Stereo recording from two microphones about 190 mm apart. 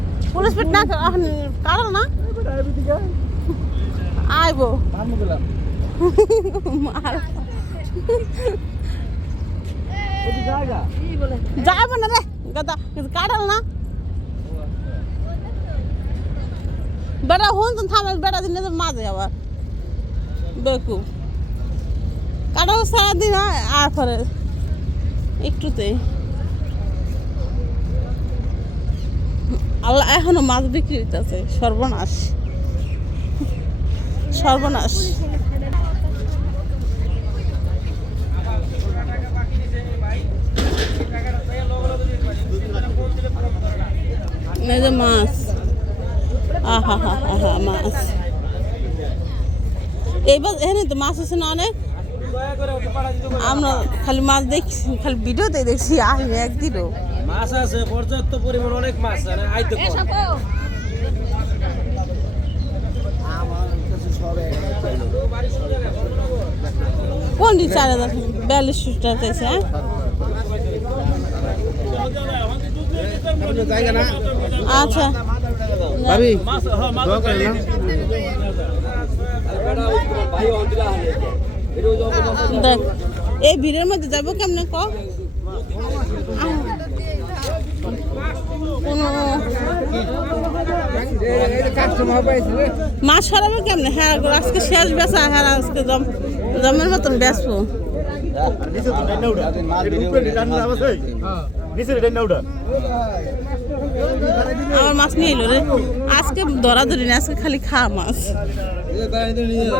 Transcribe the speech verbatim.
police পিট না এখন কারণ না আইবো যাবো না রে গাদা কাটাল না বেটা হন তো থামে বেটা দিন মাঝে আবার বেকু কাটাল সারাদিন হয় আর পরে একটুতেই আল্লাহ এখনো মাছ বিক্রি হইতেছে সর্বনাশ সর্বনাশ মাছ আহা হা হা মাছ এইবার এখানে তো মাছ আছে না অনেক আমরা খালি মাছ দেখছি খালি ভিডিওতে দেখছি আসবে একদিনও মাছ আছে পর্যাপ্ত পরিমাণ অনেক মাছ আছে আইতে কম আমার কাছে সব কোন দি চার হাজার বিয়াল্লিশ টাকা চাইছে আচ্ছা ভাবি দোয়া করেন না দেখ এই ভিড়ের মধ্যে যাবো কেমনে ক মাছ সরাবো কেমনে হ্যাঁ আজকে শেষ বেচা হ্যাঁ আজকে জমের মতন বেচবো আমার মাছ নিয়ে এলো রে আজকে ধরা ধরি না আজকে খালি খা মাছ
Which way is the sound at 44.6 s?
50° left (ahead or behind).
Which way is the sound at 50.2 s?
35° left (ahead or behind).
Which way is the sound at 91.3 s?
65° left (ahead or behind).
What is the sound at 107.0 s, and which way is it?
Speech, 15° left (ahead or behind).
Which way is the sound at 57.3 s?
20° right (ahead or behind).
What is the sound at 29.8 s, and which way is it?
Speech, 30° left (ahead or behind).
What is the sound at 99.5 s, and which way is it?
A man's voice, 35° right (ahead or behind).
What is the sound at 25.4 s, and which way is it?
Speech, 35° left (ahead or behind).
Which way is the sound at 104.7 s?
45° left (ahead or behind).